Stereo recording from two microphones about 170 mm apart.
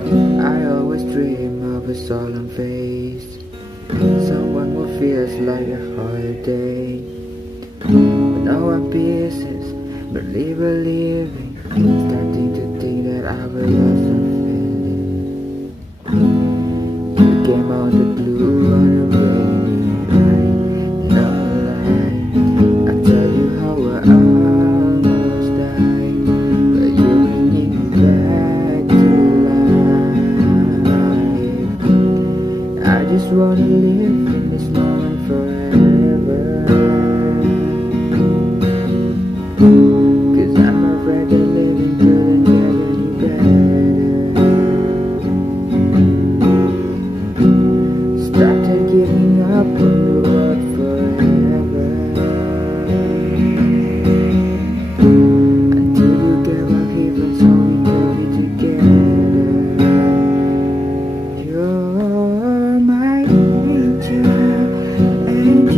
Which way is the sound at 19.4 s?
20° right (ahead or behind).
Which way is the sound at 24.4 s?
20° right (ahead or behind).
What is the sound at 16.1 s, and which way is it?
Music, 30° right (ahead or behind).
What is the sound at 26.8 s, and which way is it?
Music, 30° right (ahead or behind).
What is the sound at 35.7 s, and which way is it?
Music, 30° right (ahead or behind).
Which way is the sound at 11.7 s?
35° right (ahead or behind).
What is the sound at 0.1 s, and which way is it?
Music, 35° right (ahead or behind).